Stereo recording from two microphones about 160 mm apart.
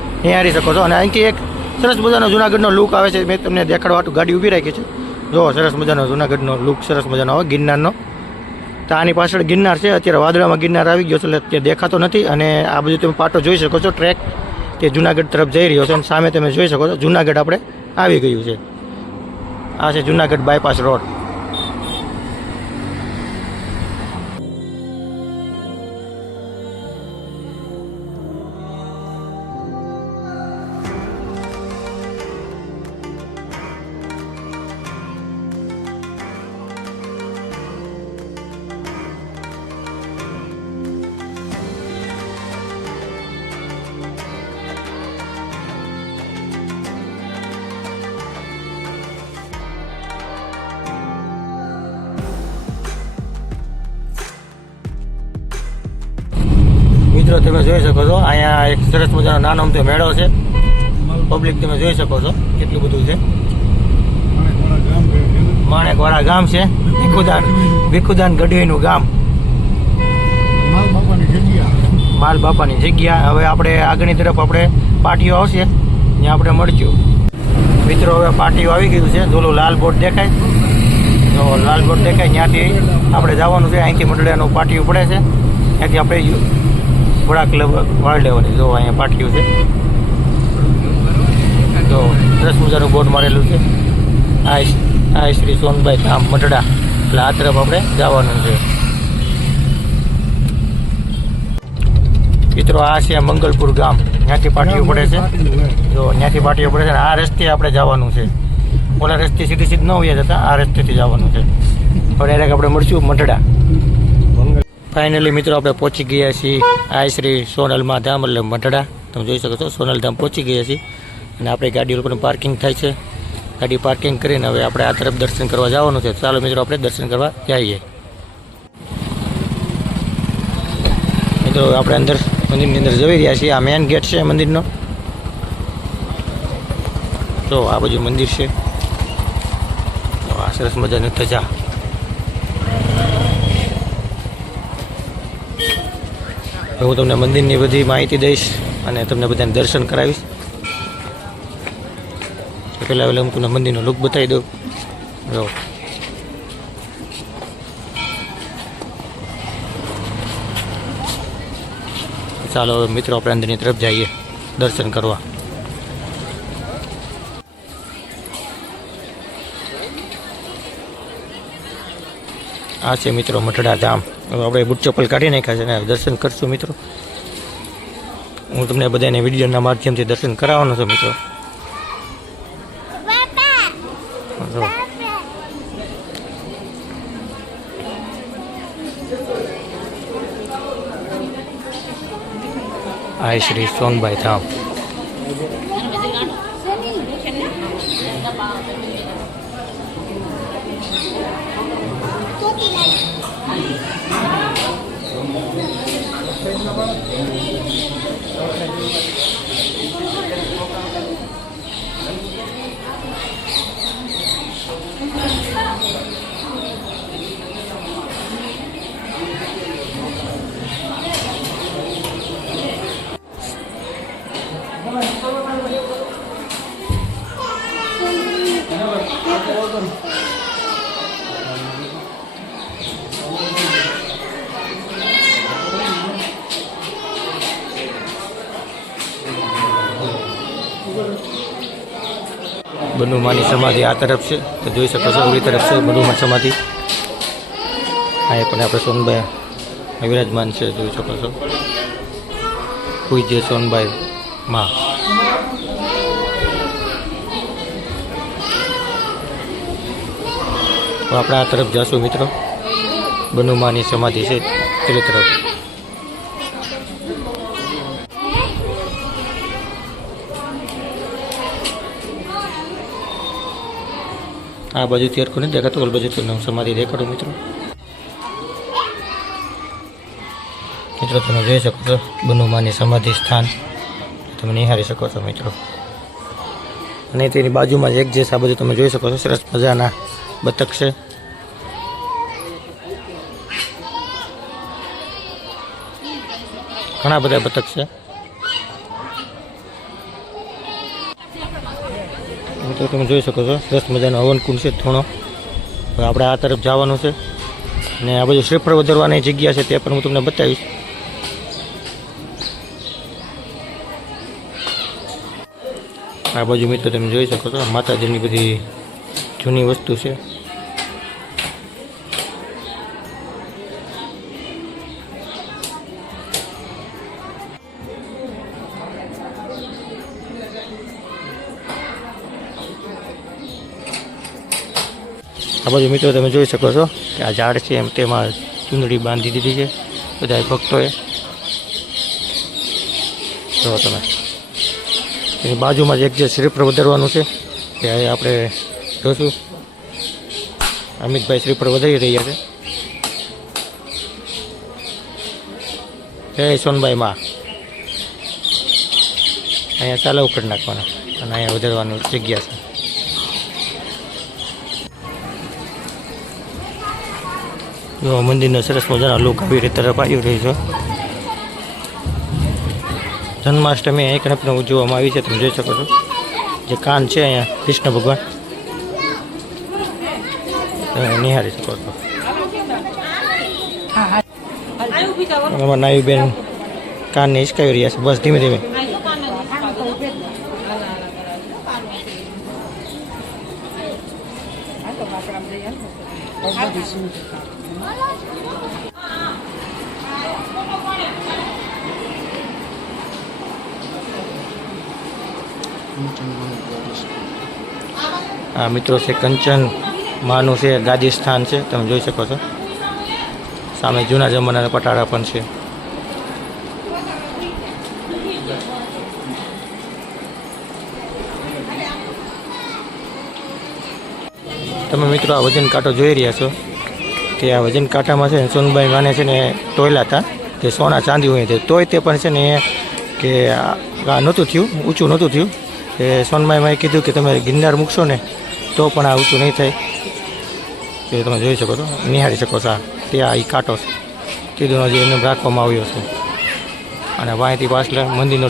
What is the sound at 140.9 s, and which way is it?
Speech, 5° right (ahead or behind).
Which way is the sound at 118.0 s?
Centre (ahead or behind).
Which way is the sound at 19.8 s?
Centre (ahead or behind).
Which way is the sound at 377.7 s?
10° right (ahead or behind).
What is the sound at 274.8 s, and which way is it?
A man's voice, centre (ahead or behind).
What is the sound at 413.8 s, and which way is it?
A man's voice, 5° right (ahead or behind).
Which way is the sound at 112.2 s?
5° left (ahead or behind).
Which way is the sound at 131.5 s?
5° left (ahead or behind).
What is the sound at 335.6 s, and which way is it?
Speech, centre (ahead or behind).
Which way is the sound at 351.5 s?
5° left (ahead or behind).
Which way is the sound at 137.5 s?
Centre (ahead or behind).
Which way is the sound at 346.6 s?
5° right (ahead or behind).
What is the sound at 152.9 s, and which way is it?
Speech, centre (ahead or behind).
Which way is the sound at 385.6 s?
Centre (ahead or behind).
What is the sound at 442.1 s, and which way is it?
Speech, 5° right (ahead or behind).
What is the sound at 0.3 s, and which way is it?
A man's voice, centre (ahead or behind).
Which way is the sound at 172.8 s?
Centre (ahead or behind).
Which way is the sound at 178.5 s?
5° right (ahead or behind).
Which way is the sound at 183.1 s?
35° right (ahead or behind).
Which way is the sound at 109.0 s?
Centre (ahead or behind).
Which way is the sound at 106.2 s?
5° left (ahead or behind).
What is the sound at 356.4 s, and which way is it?
Speech, 5° right (ahead or behind).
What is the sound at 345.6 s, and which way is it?
A man's voice, 15° right (ahead or behind).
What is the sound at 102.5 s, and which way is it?
Speech, centre (ahead or behind).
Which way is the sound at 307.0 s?
Centre (ahead or behind).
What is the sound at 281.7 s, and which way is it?
A man's voice, 5° right (ahead or behind).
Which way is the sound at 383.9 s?
65° right (ahead or behind).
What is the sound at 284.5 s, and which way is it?
Speech, 5° right (ahead or behind).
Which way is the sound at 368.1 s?
10° right (ahead or behind).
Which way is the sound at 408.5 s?
15° right (ahead or behind).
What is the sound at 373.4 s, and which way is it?
Speech, 5° left (ahead or behind).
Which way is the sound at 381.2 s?
10° right (ahead or behind).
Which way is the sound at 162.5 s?
Centre (ahead or behind).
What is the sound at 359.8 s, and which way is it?
Speech, centre (ahead or behind).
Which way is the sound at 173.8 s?
15° right (ahead or behind).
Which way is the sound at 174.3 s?
Centre (ahead or behind).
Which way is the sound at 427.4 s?
5° right (ahead or behind).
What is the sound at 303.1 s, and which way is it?
Speech, 5° right (ahead or behind).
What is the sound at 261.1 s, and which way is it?
A man's voice, 5° right (ahead or behind).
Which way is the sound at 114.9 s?
Centre (ahead or behind).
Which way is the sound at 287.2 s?
15° right (ahead or behind).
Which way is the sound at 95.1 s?
5° right (ahead or behind).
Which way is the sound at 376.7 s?
5° right (ahead or behind).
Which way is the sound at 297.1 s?
5° left (ahead or behind).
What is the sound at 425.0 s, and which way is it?
Speech, 5° left (ahead or behind).